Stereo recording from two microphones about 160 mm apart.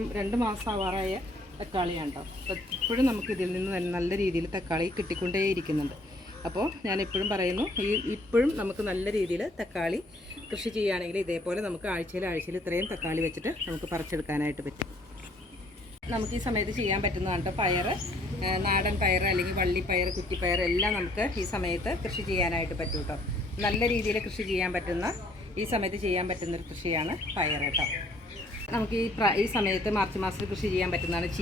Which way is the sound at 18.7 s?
60° right (ahead or behind).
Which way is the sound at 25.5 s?
40° right (ahead or behind).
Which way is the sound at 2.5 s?
20° right (ahead or behind).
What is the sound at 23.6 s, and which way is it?
Speech, 15° left (ahead or behind).